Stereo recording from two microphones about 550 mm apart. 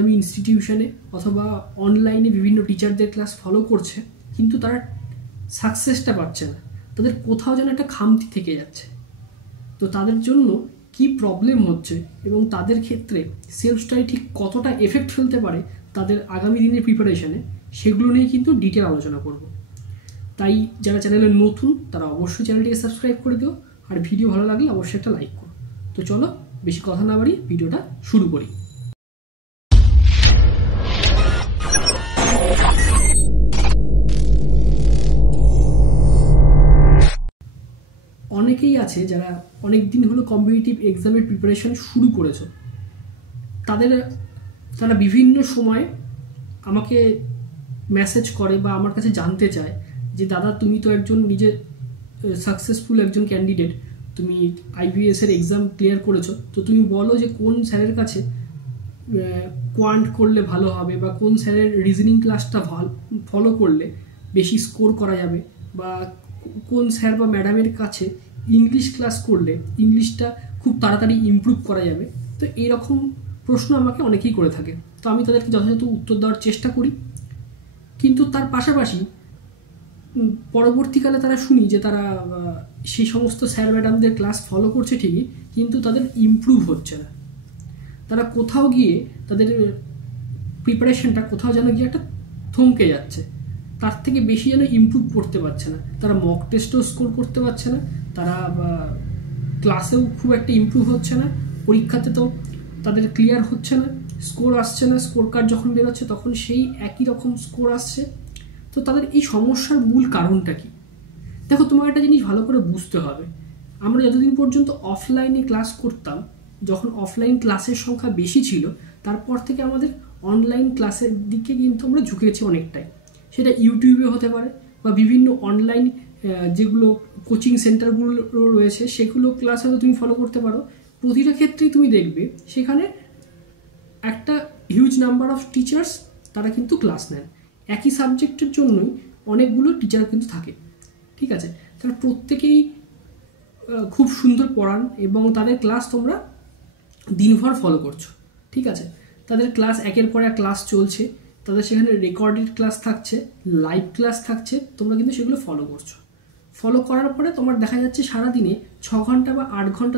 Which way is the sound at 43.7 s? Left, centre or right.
Left.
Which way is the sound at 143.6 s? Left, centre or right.
Left.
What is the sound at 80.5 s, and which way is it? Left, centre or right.
Speech, left.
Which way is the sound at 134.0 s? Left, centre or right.
Left.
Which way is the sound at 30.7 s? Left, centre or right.
Centre.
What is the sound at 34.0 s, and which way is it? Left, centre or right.
Music, centre.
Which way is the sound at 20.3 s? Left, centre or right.
Left.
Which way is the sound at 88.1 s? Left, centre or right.
Left.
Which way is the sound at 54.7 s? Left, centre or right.
Left.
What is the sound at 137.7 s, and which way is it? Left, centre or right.
Speech, left.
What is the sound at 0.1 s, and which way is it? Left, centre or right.
A woman's voice, left.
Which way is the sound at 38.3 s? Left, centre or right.
Left.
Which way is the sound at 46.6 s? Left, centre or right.
Left.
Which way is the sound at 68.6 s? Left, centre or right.
Left.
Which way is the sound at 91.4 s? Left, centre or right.
Left.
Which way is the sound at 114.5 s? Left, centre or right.
Left.